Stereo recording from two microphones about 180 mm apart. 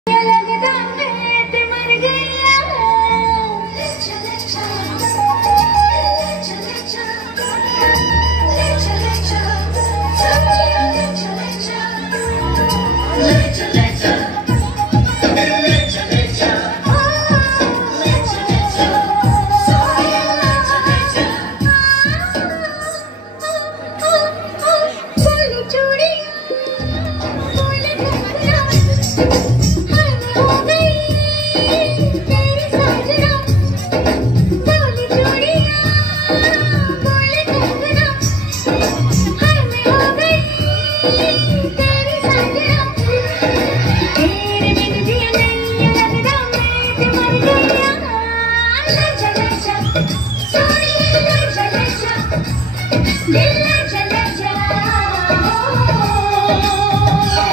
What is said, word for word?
Let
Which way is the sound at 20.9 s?
45° left (ahead or behind).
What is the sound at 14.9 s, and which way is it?
Music, 25° left (ahead or behind).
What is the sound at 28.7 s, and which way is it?
Music, 45° left (ahead or behind).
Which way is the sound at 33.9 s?
25° left (ahead or behind).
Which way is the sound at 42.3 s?
50° left (ahead or behind).